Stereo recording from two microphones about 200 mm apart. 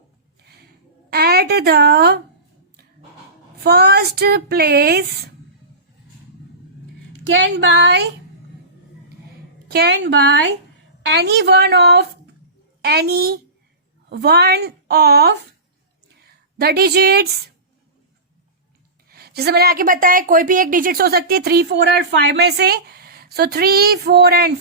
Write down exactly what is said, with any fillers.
at the first place can buy can buy any one of any one of the digits. जैसे मैंने आगे बताया कोई भी एक डिजिट्स हो सकती है थ्री फोर और फाइव में से. So three four and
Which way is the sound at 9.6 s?
55° right (ahead or behind).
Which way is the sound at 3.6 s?
50° right (ahead or behind).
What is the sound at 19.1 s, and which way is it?
A woman's voice, 50° right (ahead or behind).